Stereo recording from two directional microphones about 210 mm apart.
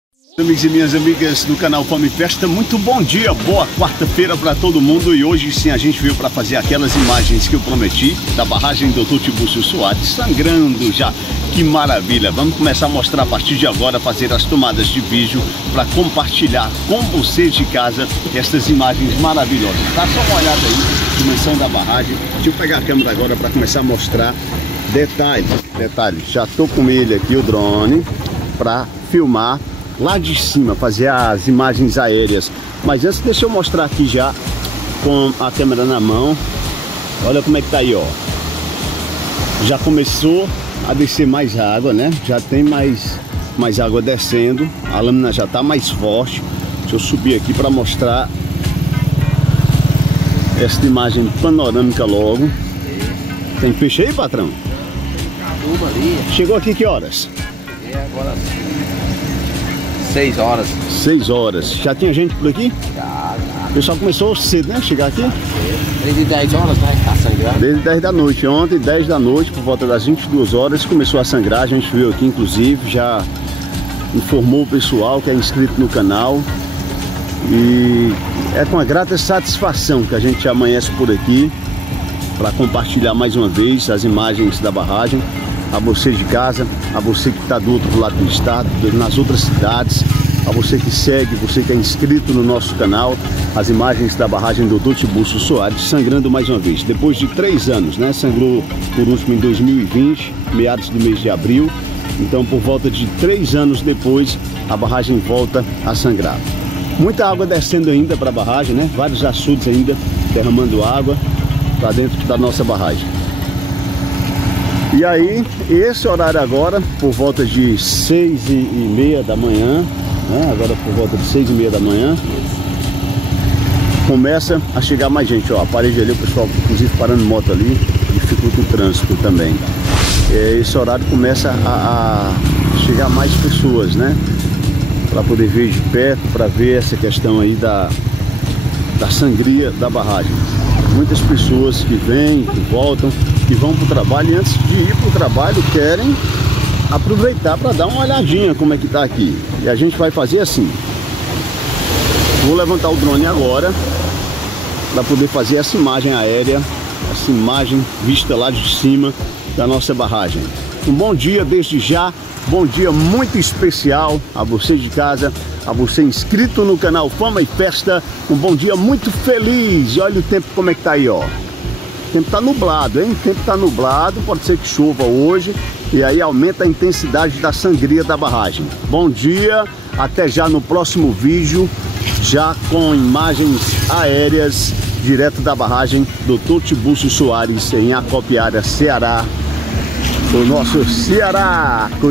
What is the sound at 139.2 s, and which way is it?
Speech, 25° right (ahead or behind).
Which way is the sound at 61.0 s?
25° right (ahead or behind).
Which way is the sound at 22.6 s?
60° left (ahead or behind).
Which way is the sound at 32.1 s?
25° right (ahead or behind).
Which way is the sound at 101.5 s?
35° right (ahead or behind).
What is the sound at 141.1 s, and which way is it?
Speech, 20° right (ahead or behind).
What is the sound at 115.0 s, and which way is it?
Speech, 15° right (ahead or behind).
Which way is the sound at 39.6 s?
30° right (ahead or behind).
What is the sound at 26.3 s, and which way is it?
Speech, 20° right (ahead or behind).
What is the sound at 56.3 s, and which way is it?
Speech, 35° right (ahead or behind).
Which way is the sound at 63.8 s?
25° right (ahead or behind).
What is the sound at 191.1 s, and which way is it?
Speech, 15° right (ahead or behind).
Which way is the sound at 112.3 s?
25° right (ahead or behind).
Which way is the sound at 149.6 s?
20° right (ahead or behind).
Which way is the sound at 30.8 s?
15° right (ahead or behind).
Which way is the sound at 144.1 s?
20° right (ahead or behind).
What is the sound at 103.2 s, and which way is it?
Speech, 30° right (ahead or behind).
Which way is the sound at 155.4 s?
25° right (ahead or behind).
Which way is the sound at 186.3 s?
30° right (ahead or behind).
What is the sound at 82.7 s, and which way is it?
Speech, 25° right (ahead or behind).